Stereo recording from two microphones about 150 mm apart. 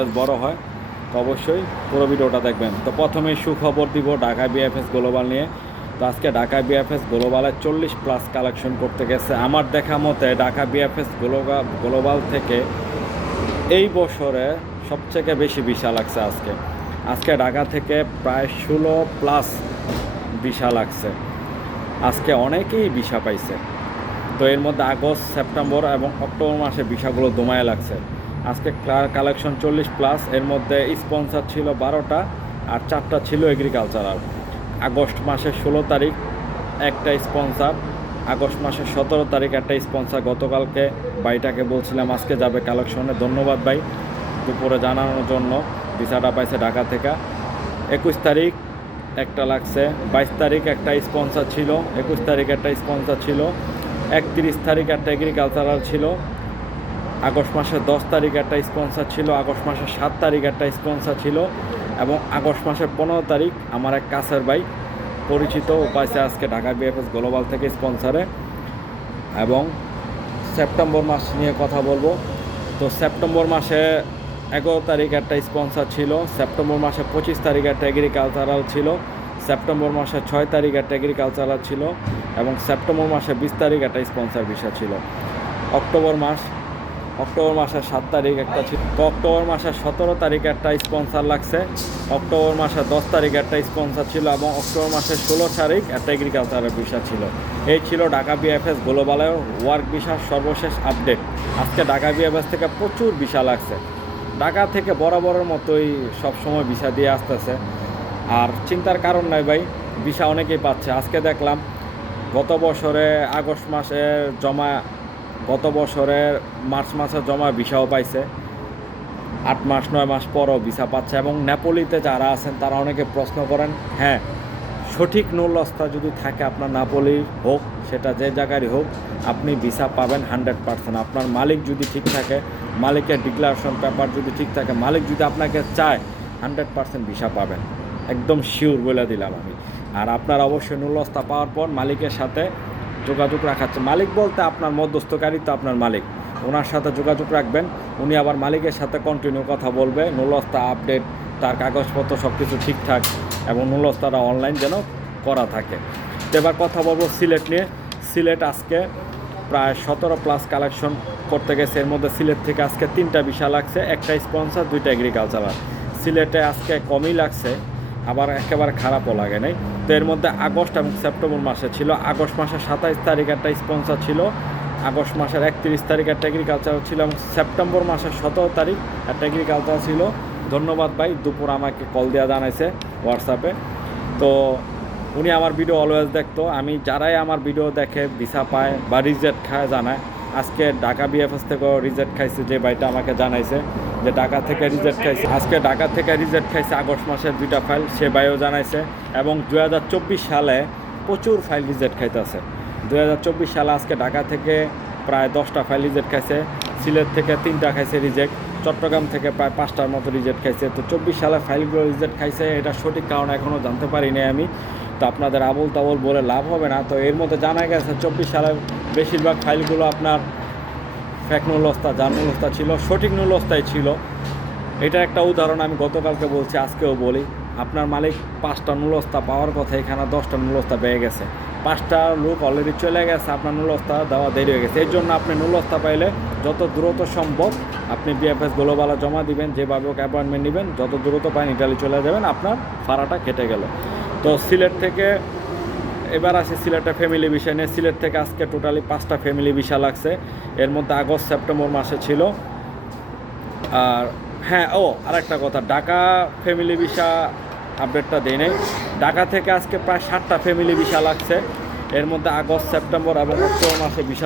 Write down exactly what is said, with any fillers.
বড় হয় তো অবশ্যই পুরো ভিডিওটা দেখবেন। তো প্রথমে সুখবর দিব ঢাকা বিএফএস গ্লোবাল নিয়ে। তো আজকে ঢাকা বিএফএস গ্লোবালের চল্লিশ প্লাস কালেকশন করতে গেছে। আমার দেখা মতে ঢাকা বিএফএস গ্লোবাল গ্লোবাল থেকে এই বছরে সবথেকে বেশি ভিসা লাগছে আজকে আজকে ঢাকা থেকে প্রায় ষোলো প্লাস ভিসা লাগছে। আজকে অনেকেই ভিসা পাইছে। তো এর মধ্যে আগস্ট, সেপ্টেম্বর এবং অক্টোবর মাসে ভিসাগুলো দমায় লাগছে। আজকে কালেকশন চল্লিশ প্লাস, এর মধ্যে স্পন্সর ছিল বারোটা আর চারটা ছিল এগ্রিকালচারাল। আগস্ট মাসের ষোলো তারিখ একটা স্পন্সর, আগস্ট মাসের সতেরো তারিখ একটা স্পন্সর। গতকালকে ভাইটাকে বলছিলাম আজকে যাবে কালেকশনে, ধন্যবাদ ভাই দুপুরে জানানোর জন্য। ভিসাটা পাইছে ঢাকা থেকে। একুশ তারিখ একটা লাগছে, বাইশ তারিখ একটা স্পন্সর ছিল, একুশ তারিখ একটা স্পন্সর ছিল, একত্রিশ তারিখ একটা এগ্রিকালচারাল ছিল, আগস্ট মাসের দশ তারিখ একটা স্পন্সর ছিল, আগস্ট মাসের সাত তারিখ একটা স্পন্সর ছিল এবং আগস্ট মাসের পনেরো তারিখ আমার এক কাছের ভাই পরিচিত ও পাইছে আজকে ঢাকা বিএফএস গ্লোবাল থেকে স্পন্সরে। এবং সেপ্টেম্বর মাস নিয়ে কথা বলবো। তো সেপ্টেম্বর মাসে এগারো তারিখ একটা স্পন্সর ছিল, সেপ্টেম্বর মাসে পঁচিশ তারিখ একটা এগ্রিকালচারাল ছিল, সেপ্টেম্বর মাসে ছয় তারিখ একটা এগ্রিকালচারাল ছিল এবং সেপ্টেম্বর মাসে বিশ তারিখ একটা স্পন্সর ভিসা ছিল। অক্টোবর মাস অক্টোবর মাসের সাত তারিখ একটা ছিল। তো অক্টোবর মাসের সতেরো তারিখ একটা স্পন্সর লাগছে, অক্টোবর মাসের দশ তারিখ একটা স্পন্সর ছিল এবং অক্টোবর মাসের ষোলো তারিখ একটা এগ্রিকালচারের ভিসা ছিল। এই ছিল ঢাকা বিএফএস গ্লোবালের ওয়ার্ক ভিসার সর্বশেষ আপডেট। আজকে ঢাকা বিএফএস থেকে প্রচুর ভিসা লাগছে। ঢাকা থেকে বরাবরের মতোই সবসময় ভিসা দিয়ে আসতেছে, আর চিন্তার কারণ নাই ভাই, ভিসা অনেকেই পাচ্ছে। আজকে দেখলাম গত বছরে আগস্ট মাসের জমা, গত বছরের মার্চ মাসের জমা ভিসাও পাইছে, আট মাস নয় মাস পরও ভিসা পাচ্ছে। এবং নেপোলিতে যারা আছেন তারা অনেকে প্রশ্ন করেন, হ্যাঁ সঠিক নূল্যস্তা যদি থাকে আপনার নেপোলির হোক, সেটা যে জায়গারই হোক, আপনি ভিসা পাবেন হান্ড্রেড পার্সেন্ট। আপনার মালিক যদি ঠিক থাকে, মালিকের ডিক্লারেশন পেপার যদি ঠিক থাকে, মালিক যদি আপনাকে চায়, হান্ড্রেড পার্সেন্ট ভিসা পাবেন, একদম শিওর বলে দিলাম আমি। আর আপনার অবশ্যই নূল্যস্তা পাওয়ার পর মালিকের সাথে যোগাযোগ রাখাচ্ছে। মালিক বলতে আপনার মধ্যস্থকারী তো আপনার মালিক, ওনার সাথে যোগাযোগ রাখবেন। উনি আবার মালিকের সাথে কন্টিনিউ কথা বলবে, নূল্যস্তা আপডেট, তার কাগজপত্র সব কিছু ঠিকঠাক এবং নূল্যস্তাটা অনলাইন যেন করা থাকে। তো এবার কথা বলবো সিলেট নিয়ে। সিলেট আজকে প্রায় সতেরো প্লাস কালেকশন করতে গেছে। এর মধ্যে সিলেট থেকে আজকে তিনটা ভিসা লাগছে, একটা স্পন্সর, দুইটা এগ্রিকালচারাল। সিলেটে আজকে কমই লাগছে, আবার একেবারে খারাপও লাগে নাই। তো এর মধ্যে আগস্ট এবং সেপ্টেম্বর মাসে ছিল। আগস্ট মাসের সাতাইশ তারিখ একটা স্পন্সর ছিল, আগস্ট মাসের একত্রিশ তারিখ একটা এগ্রিকালচার ছিল এবং সেপ্টেম্বর মাসের সতেরো তারিখ একটা এগ্রিকালচার ছিল। ধন্যবাদ ভাই, দুপুর আমাকে কল দেওয়া জানাইছে হোয়াটসঅ্যাপে। তো উনি আমার ভিডিও অলওয়েজ দেখতো। আমি যারাই আমার ভিডিও দেখে ভিসা পায় বা রিজেক্ট খায় জানায়। আজকে ঢাকা বিএফএস থেকেও রিজেক্ট খাইছে, যে ভাইটা আমাকে জানাইছে যে ঢাকা থেকে রিজেক্ট খাইছে। আজকে ঢাকা থেকে রিজেক্ট খাইছে আগস্ট মাসের দুইটা ফাইল, সে ভাইও জানাইছে। এবং দু হাজার চব্বিশ সালে প্রচুর ফাইল রিজেক্ট খাইতেছে। দু হাজার চব্বিশ সালে আজকে ঢাকা থেকে প্রায় দশটা ফাইল রিজেক্ট খাইছে, সিলেট থেকে তিনটা খাইছে রিজেক্ট, চট্টগ্রাম থেকে প্রায় পাঁচটার মতো রিজেক্ট খাইছে। তো চব্বিশ সালে ফাইলগুলো রিজেক্ট খাইছে, এটা সঠিক কারণ এখনও জানতে পারিনি আমি। তো আপনাদের আবল তাবল বলে লাভ হবে না। তো এর মধ্যে জানা গেছে চব্বিশ সালের বেশিরভাগ ফাইলগুলো আপনার ফেক নূল্যস্তা, যার নূল্যস্তা ছিল সঠিক নূল্যস্তাই ছিল। এটা একটা উদাহরণ আমি গতকালকে বলছি, আজকেও বলি। আপনার মালিক পাঁচটা নূল্যস্তা পাওয়ার কথা, এখানে দশটা নূল্যস্তা পেয়ে গেছে, পাঁচটা লোক অলরেডি চলে গেছে, আপনার নূল্যস্তা দেওয়া দেরি হয়ে গেছে। এর জন্য আপনি নূল্যস্তা পাইলে যত দ্রুত সম্ভব আপনি বিএফএস গ্লোবালে জমা দিবেন, যেভাবে হোক অ্যাপয়েন্টমেন্ট নেবেন, যত দ্রুত পান ইটালি চলে যাবেন, আপনার ভাড়াটা কেটে গেল। তো সিলেট থেকে এবার আসি সিলেটের ফ্যামিলি ভিসা নিয়ে। সিলেট থেকে আজকে টোটালি পাঁচটা ফ্যামিলি ভিসা লাগছে। এর মধ্যে আগস্ট সেপ্টেম্বর মাসে ছিল। আর হ্যাঁ, ও আরেকটা কথা, ঢাকা ফ্যামিলি ভিসা আপডেটটা দেয় নেই। ঢাকা থেকে আজকে প্রায় ষাটটা ফ্যামিলি ভিসা লাগছে। এর মধ্যে আগস্ট সেপ্টেম্বর এবং অক্টোবর মাসে ভিসা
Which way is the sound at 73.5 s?
10° left (ahead or behind).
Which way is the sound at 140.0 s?
15° left (ahead or behind).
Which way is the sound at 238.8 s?
15° left (ahead or behind).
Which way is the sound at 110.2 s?
10° left (ahead or behind).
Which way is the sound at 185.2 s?
10° left (ahead or behind).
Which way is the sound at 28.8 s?
10° left (ahead or behind).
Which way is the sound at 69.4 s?
10° left (ahead or behind).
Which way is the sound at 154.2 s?
15° left (ahead or behind).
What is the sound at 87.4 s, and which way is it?
Speech, 15° left (ahead or behind).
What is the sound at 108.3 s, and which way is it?
Speech, 10° left (ahead or behind).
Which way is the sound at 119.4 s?
15° left (ahead or behind).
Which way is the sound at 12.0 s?
10° left (ahead or behind).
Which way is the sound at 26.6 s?
10° left (ahead or behind).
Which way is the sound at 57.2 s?
10° left (ahead or behind).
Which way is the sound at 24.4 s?
10° left (ahead or behind).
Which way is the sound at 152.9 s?
10° left (ahead or behind).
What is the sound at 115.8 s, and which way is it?
Speech, 15° left (ahead or behind).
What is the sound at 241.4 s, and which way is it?
Speech, 15° left (ahead or behind).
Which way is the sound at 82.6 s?
15° left (ahead or behind).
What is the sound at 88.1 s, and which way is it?
Speech, 15° left (ahead or behind).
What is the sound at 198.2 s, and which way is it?
Speech, 10° left (ahead or behind).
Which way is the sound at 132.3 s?
15° left (ahead or behind).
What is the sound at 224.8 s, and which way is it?
Speech, 10° left (ahead or behind).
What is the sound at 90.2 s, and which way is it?
Speech, 10° left (ahead or behind).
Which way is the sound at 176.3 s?
10° left (ahead or behind).